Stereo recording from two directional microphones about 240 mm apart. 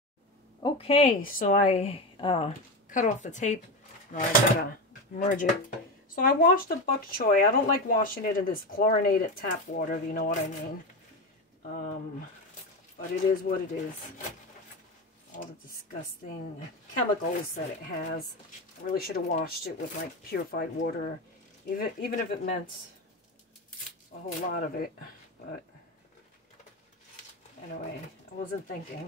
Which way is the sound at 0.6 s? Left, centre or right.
Left.